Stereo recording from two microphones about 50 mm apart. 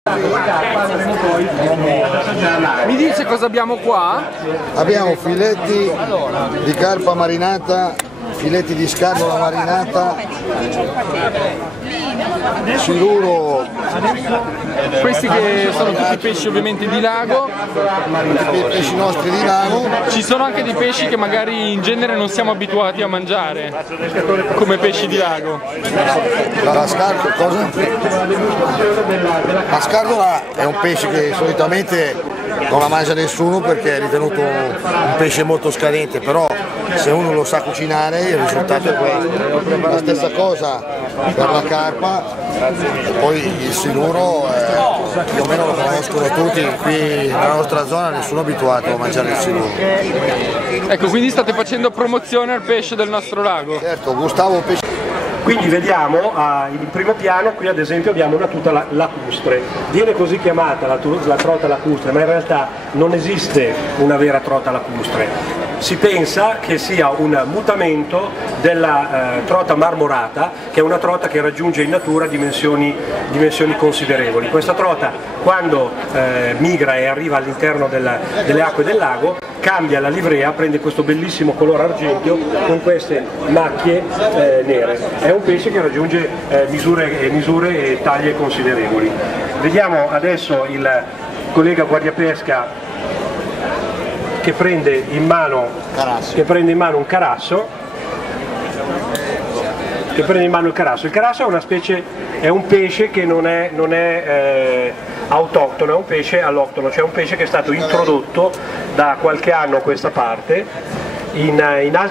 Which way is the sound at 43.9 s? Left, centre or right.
Centre.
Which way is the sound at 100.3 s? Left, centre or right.
Centre.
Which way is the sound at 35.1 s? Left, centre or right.
Centre.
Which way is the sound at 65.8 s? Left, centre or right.
Centre.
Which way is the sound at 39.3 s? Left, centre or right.
Right.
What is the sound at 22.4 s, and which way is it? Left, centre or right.
A man's voice, centre.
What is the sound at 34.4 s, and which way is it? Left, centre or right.
Speech, centre.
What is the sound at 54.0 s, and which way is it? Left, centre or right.
Speech, centre.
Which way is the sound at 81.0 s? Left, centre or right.
Centre.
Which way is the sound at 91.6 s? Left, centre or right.
Centre.